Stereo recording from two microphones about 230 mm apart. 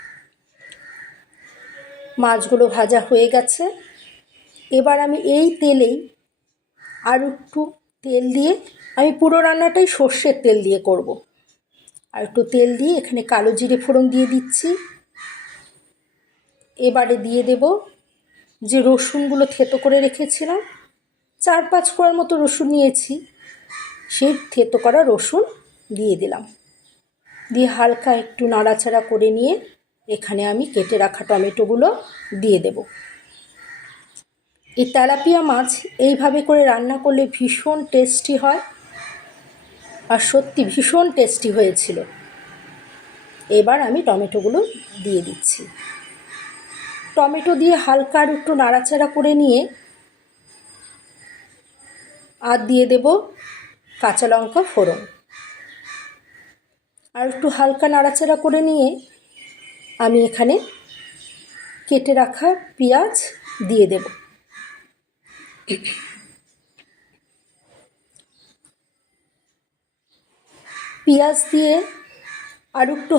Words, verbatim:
মাছগুলো ভাজা হয়ে গেছে। এবার আমি এই তেলেই আর একটু তেল দিয়ে, আমি পুরো রান্নাটাই সর্ষের তেল দিয়ে করব, আর একটু তেল দিয়ে এখানে কালো জিরে ফোড়ন দিয়ে দিচ্ছি। এবারে দিয়ে দেব যে রসুনগুলো থেতো করে রেখেছিলাম, চার পাঁচ কোয়ার মতো রসুন নিয়েছি, সেই থেতো করা রসুন দিয়ে দিলাম। দিয়ে হালকা একটু নাড়াচাড়া করে নিয়ে এখানে আমি কেটে রাখা টমেটোগুলো দিয়ে দেব। এই তেলাপিয়া মাছ এইভাবে করে রান্না করলে ভীষণ টেস্টি হয়, আর সত্যি ভীষণ টেস্টি হয়েছিল। এবার আমি টমেটোগুলো দিয়ে দিচ্ছি। টমেটো দিয়ে হালকা আর একটু নাড়াচাড়া করে নিয়ে আর দিয়ে দেব কাঁচা লঙ্কা ফোড়ন। আর একটু হালকা নাড়াচাড়া করে নিয়ে আমি এখানে কেটে রাখা পেঁয়াজ দিয়ে দেব। পেঁয়াজ দিয়ে আর একটু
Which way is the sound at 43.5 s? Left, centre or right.
Centre.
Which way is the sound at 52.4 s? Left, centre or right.
Centre.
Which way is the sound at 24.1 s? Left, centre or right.
Centre.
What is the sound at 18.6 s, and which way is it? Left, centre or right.
A woman's voice, centre.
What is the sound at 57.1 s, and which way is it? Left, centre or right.
A woman's voice, centre.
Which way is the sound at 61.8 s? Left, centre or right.
Centre.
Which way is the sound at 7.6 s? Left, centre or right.
Centre.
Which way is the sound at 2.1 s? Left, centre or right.
Centre.